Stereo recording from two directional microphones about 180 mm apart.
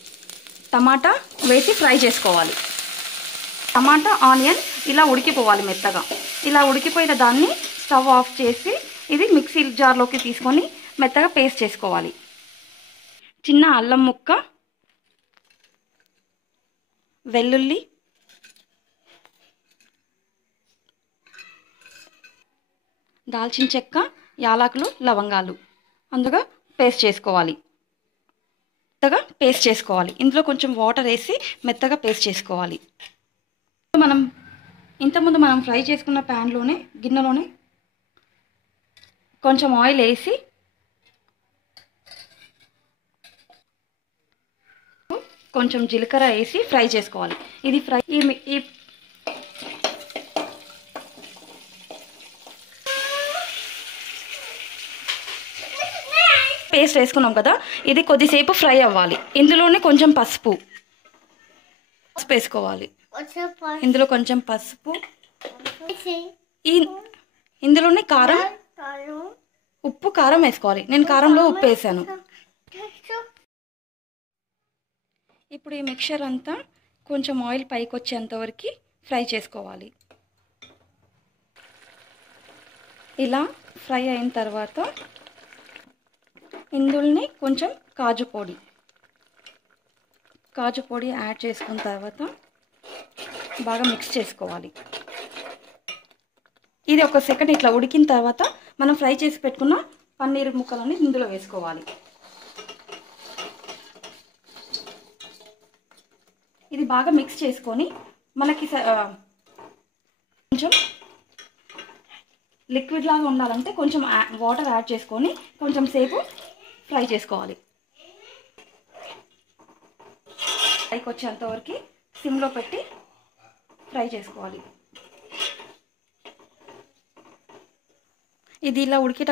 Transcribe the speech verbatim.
టమాటా వేసి ఫ్రై చేసుకోవాలి. టమాటా ఆనియన్ ఇలా ఉడికిపోవాలి మెత్తగా. ఇలా ఉడికిపోయిన దాన్ని స్టవ్ ఆఫ్ చేసి ఇది మిక్సీ జార్లోకి తీసుకొని మెత్తగా పేస్ట్ చేసుకోవాలి. చిన్న అల్లం ముక్క, వెల్లుల్లి, దాల్చిన చెక్క, యాలకులు, లవంగాలు అందుగా పేస్ట్ చేసుకోవాలి. మెత్తగా పేస్ట్ చేసుకోవాలి. ఇందులో కొంచెం వాటర్ వేసి మెత్తగా పేస్ట్ చేసుకోవాలి. మనం ఇంతకుముందు మనం ఫ్రై చేసుకున్న ప్యాన్లోనే గిన్నెలోనే కొంచెం ఆయిల్ వేసి కొంచెం జీలకర్ర వేసి ఫ్రై చేసుకోవాలి. ఇది ఫ్రై ఈ పేస్ట్ వేసుకున్నాం కదా, ఇది కొద్దిసేపు ఫ్రై అవ్వాలి. ఇందులోనే కొంచెం పసుపు పసుపు వేసుకోవాలి. ఇందులో కొంచెం పసుపు, ఈ ఇందులోనే కారం, ఉప్పు, కారం వేసుకోవాలి. నేను కారంలో ఉప్పు వేసాను. ఇప్పుడు ఈ మిక్చర్ అంతా కొంచెం ఆయిల్ పైకి వచ్చేంత వరకు ఫ్రై చేసుకోవాలి. ఇలా ఫ్రై అయిన తర్వాత ఇందులోనే కొంచెం కాజు పొడి కాజు పొడి యాడ్ చేసుకున్న తర్వాత బాగా మిక్స్ చేసుకోవాలి. ఇది ఒక సెకండ్ ఇట్లా ఉడికిన తర్వాత మనం ఫ్రై చేసి పెట్టుకున్న పన్నీర్ ముక్కలన్నీ ఇందులో వేసుకోవాలి. ఇది బాగా మిక్స్ చేసుకొని మనకి కొంచెం లిక్విడ్ లాగా ఉండాలంటే కొంచెం వాటర్ యాడ్ చేసుకొని కొంచెం సేపు ఫ్రై చేసుకోవాలి. ఫ్రైకి వచ్చేంతవరకు సిమ్లో పెట్టి ఫ్రై చేసుకోవాలి. ఇది ఇలా ఉడికే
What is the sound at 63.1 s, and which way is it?
A child's voice, 20° right (ahead or behind).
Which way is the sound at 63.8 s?
50° left (ahead or behind).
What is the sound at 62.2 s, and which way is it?
Speech, 45° left (ahead or behind).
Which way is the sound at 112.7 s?
30° left (ahead or behind).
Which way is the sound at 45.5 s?
50° left (ahead or behind).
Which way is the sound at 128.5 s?
50° left (ahead or behind).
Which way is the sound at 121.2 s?
10° left (ahead or behind).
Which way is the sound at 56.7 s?
35° left (ahead or behind).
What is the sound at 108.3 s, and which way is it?
Speech, 35° left (ahead or behind).